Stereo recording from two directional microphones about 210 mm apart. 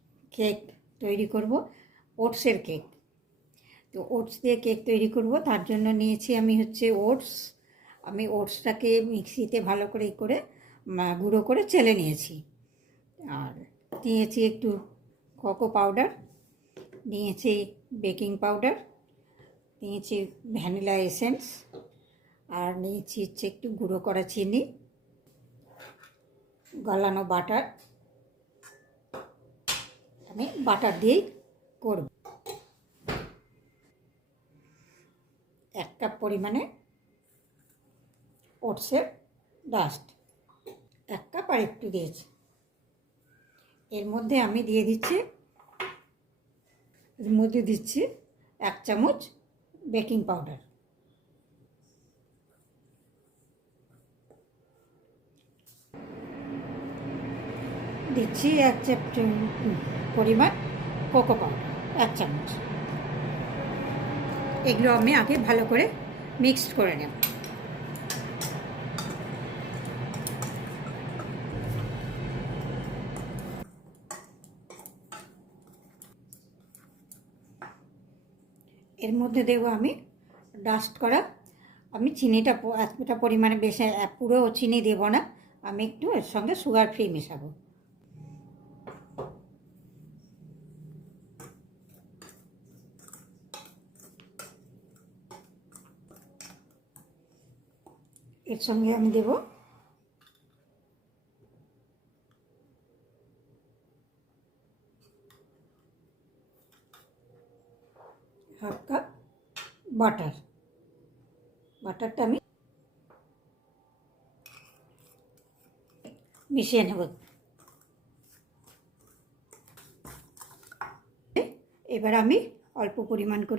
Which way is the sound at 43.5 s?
30° right (ahead or behind).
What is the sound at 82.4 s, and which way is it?
A woman's voice, 40° right (ahead or behind).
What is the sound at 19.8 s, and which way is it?
A woman's voice, 35° right (ahead or behind).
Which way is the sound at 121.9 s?
35° right (ahead or behind).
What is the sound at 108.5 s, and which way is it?
A woman's voice, 25° right (ahead or behind).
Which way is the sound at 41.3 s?
30° right (ahead or behind).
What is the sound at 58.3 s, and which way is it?
A woman's voice, 40° right (ahead or behind).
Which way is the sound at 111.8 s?
25° right (ahead or behind).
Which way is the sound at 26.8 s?
30° right (ahead or behind).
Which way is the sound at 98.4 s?
25° right (ahead or behind).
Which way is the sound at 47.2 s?
40° right (ahead or behind).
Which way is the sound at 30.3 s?
30° right (ahead or behind).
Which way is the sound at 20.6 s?
35° right (ahead or behind).